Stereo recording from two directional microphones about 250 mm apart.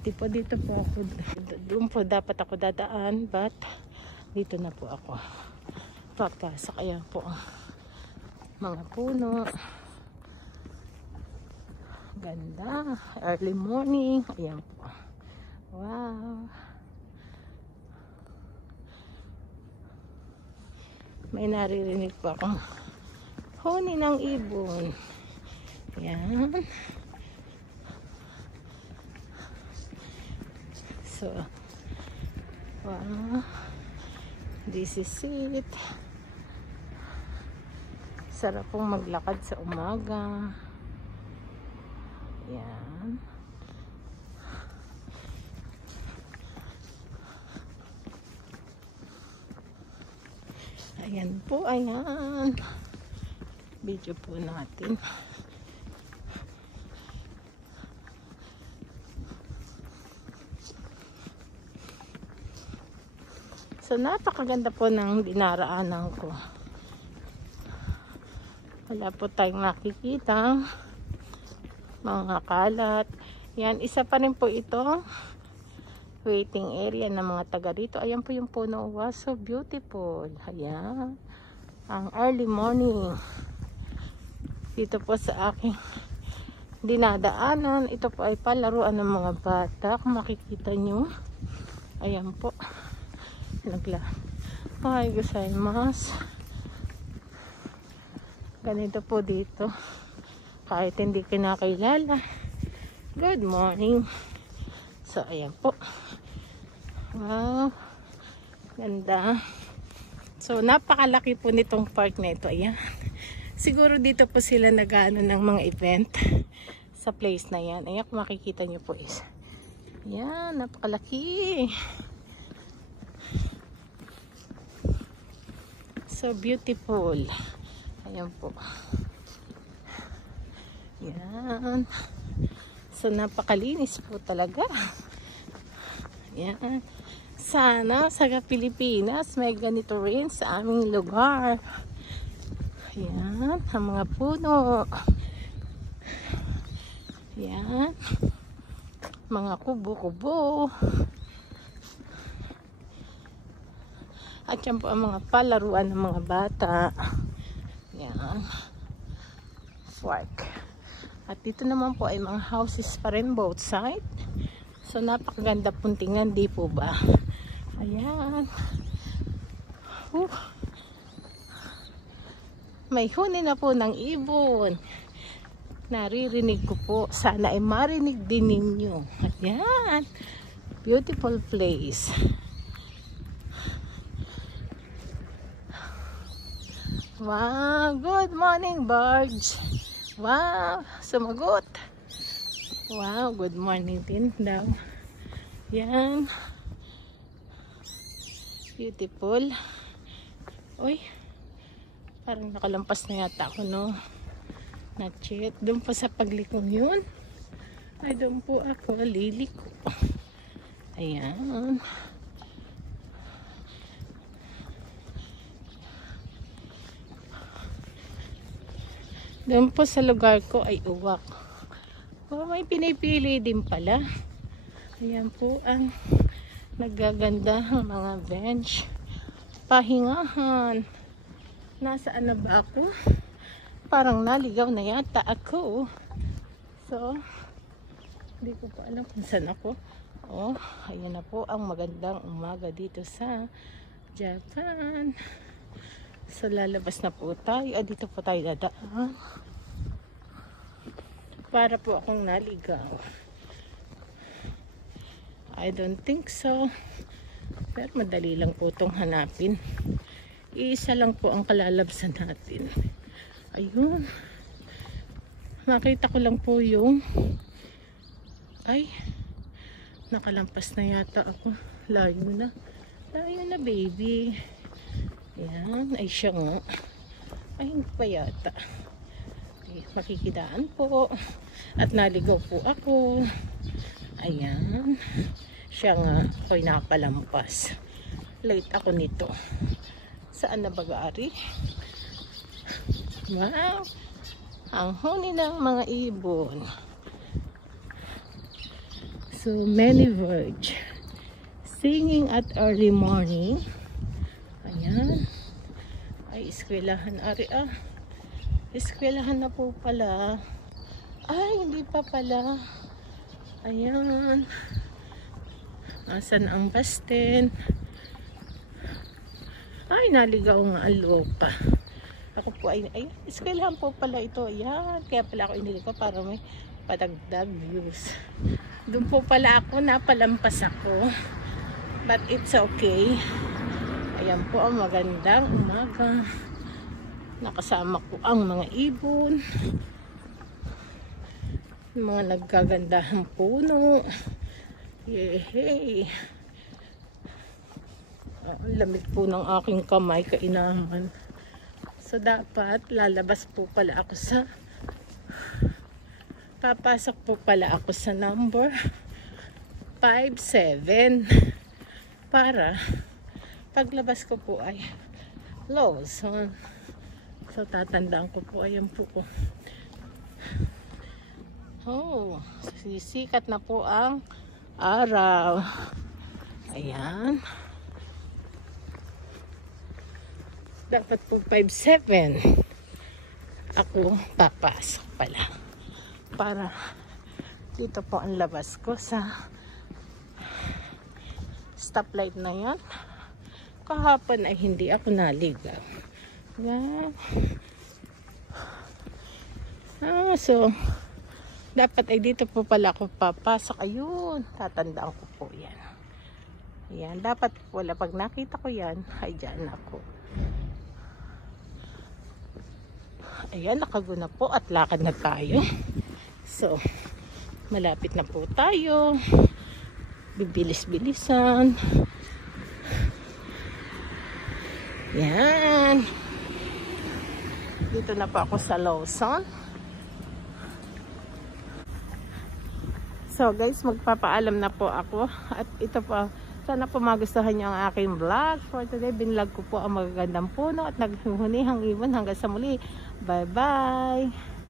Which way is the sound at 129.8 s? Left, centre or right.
Centre.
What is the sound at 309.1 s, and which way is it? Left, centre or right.
Speech, right.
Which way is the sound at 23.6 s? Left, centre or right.
Centre.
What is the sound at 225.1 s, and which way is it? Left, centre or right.
Speech, right.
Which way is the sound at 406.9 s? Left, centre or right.
Centre.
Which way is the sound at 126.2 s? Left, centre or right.
Right.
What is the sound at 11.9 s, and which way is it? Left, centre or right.
Speech, centre.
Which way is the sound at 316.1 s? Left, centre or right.
Right.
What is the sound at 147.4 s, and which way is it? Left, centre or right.
A man's voice, right.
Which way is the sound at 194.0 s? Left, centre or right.
Right.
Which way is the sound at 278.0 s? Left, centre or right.
Right.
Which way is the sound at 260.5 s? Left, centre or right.
Right.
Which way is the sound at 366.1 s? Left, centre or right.
Right.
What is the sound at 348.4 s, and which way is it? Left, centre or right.
Speech, right.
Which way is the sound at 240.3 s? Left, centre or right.
Right.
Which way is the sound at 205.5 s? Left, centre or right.
Right.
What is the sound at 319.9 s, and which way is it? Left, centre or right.
Speech, right.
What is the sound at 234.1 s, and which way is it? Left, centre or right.
Speech, centre.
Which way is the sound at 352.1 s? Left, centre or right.
Right.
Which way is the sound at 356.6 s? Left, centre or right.
Right.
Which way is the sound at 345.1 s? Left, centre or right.
Right.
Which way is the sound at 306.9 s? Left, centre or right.
Right.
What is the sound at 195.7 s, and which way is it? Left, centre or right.
Speech, right.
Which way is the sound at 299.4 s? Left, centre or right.
Right.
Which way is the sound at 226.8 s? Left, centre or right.
Right.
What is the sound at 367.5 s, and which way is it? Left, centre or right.
Speech, right.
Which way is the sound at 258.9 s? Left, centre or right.
Right.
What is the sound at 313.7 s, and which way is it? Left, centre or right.
Speech, right.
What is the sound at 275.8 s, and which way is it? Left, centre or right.
Speech, right.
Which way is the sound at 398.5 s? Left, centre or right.
Centre.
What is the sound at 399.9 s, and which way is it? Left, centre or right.
Speech, right.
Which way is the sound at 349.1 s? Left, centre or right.
Right.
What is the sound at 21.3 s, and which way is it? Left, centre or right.
Speech, right.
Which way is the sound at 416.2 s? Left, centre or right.
Right.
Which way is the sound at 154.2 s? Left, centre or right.
Right.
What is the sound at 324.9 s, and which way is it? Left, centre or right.
Speech, right.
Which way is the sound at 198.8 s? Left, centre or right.
Centre.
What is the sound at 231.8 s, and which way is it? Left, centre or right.
A woman's voice, right.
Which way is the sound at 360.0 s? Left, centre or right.
Right.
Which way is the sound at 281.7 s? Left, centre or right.
Right.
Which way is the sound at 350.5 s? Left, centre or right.
Right.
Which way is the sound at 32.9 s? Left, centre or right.
Centre.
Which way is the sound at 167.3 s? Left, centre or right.
Right.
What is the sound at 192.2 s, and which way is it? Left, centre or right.
Owl, centre.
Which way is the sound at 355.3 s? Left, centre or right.
Right.